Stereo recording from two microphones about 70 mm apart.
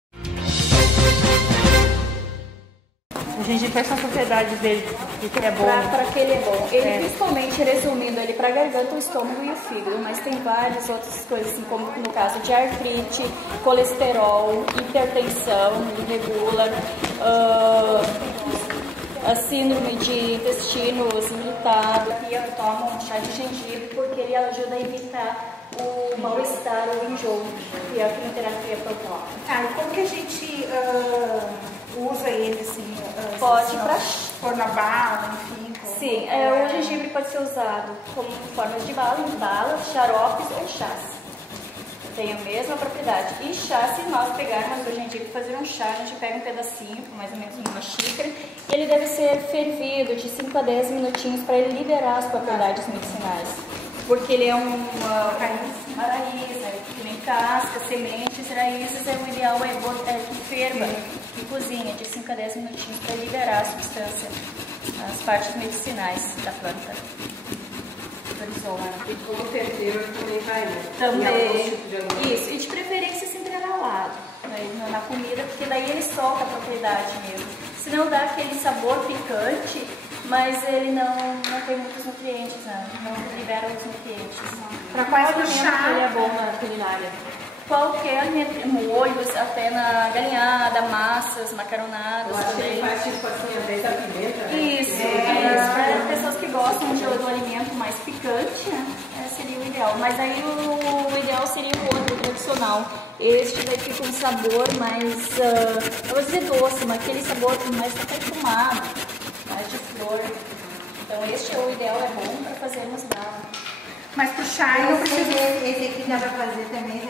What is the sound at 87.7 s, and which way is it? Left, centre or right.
A woman's voice, right.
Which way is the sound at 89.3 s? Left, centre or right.
Right.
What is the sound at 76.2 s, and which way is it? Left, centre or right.
A woman's voice, right.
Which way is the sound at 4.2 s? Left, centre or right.
Right.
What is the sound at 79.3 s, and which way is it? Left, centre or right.
A woman's voice, centre.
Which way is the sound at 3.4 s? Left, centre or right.
Right.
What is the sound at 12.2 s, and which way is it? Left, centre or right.
A woman's voice, right.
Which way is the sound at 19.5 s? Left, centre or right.
Right.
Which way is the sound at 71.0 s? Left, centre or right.
Right.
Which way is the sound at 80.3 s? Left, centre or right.
Right.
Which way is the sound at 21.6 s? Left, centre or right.
Right.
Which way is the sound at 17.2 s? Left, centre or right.
Right.